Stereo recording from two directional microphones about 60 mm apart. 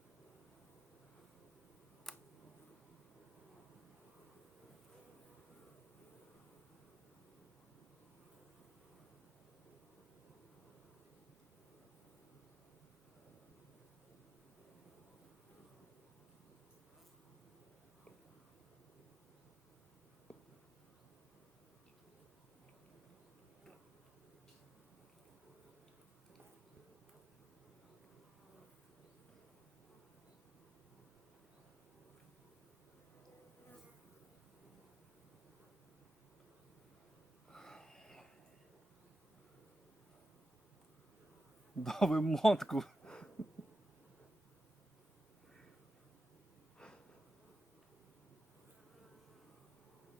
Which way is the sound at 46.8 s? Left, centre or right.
Centre.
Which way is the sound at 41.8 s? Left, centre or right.
Centre.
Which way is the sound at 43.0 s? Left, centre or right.
Centre.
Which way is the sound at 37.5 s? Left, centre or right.
Centre.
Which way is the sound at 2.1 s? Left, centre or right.
Centre.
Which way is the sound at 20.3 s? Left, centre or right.
Centre.